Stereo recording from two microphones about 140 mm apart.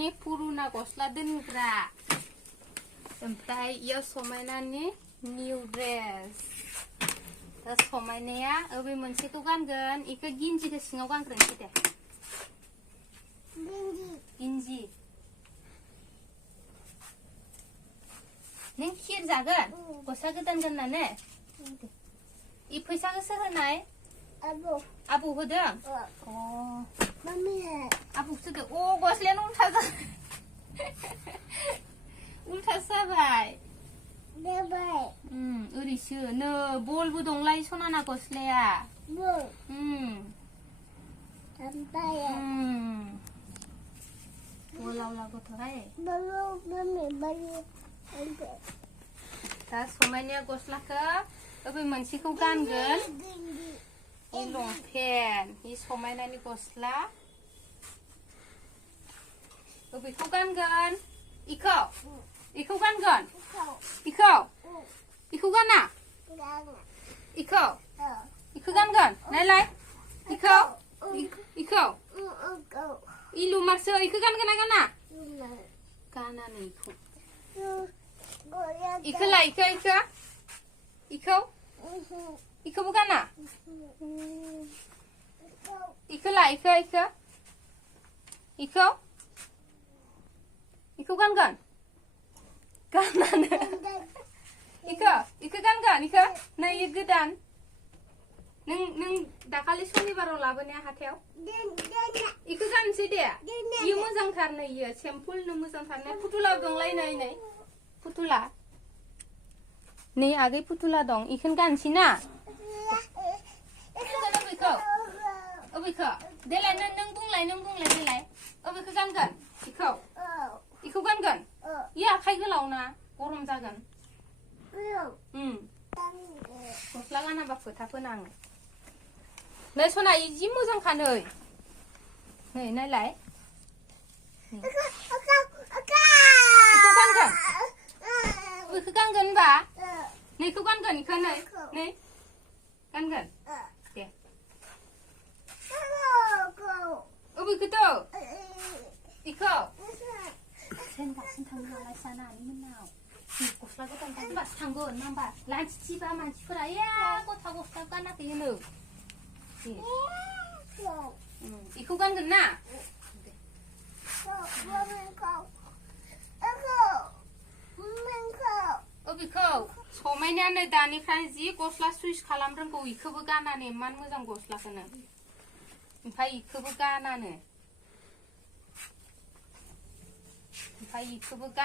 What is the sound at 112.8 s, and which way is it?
Baby cry, 25° right (ahead or behind).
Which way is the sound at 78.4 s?
15° right (ahead or behind).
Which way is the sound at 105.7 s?
15° right (ahead or behind).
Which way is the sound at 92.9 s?
5° left (ahead or behind).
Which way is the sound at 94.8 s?
15° right (ahead or behind).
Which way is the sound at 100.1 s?
10° right (ahead or behind).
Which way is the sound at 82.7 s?
10° right (ahead or behind).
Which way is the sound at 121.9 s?
10° right (ahead or behind).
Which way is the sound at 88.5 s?
Centre (ahead or behind).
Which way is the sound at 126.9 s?
Centre (ahead or behind).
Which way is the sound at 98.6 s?
Centre (ahead or behind).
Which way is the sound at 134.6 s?
20° right (ahead or behind).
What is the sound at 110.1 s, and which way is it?
A woman's voice, 20° left (ahead or behind).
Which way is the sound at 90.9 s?
15° left (ahead or behind).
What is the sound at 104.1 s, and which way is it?
A woman's voice, 5° right (ahead or behind).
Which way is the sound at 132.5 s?
10° left (ahead or behind).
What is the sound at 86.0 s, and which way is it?
A woman's voice, 10° right (ahead or behind).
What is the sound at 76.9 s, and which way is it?
A child's voice, 5° right (ahead or behind).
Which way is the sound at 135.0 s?
20° right (ahead or behind).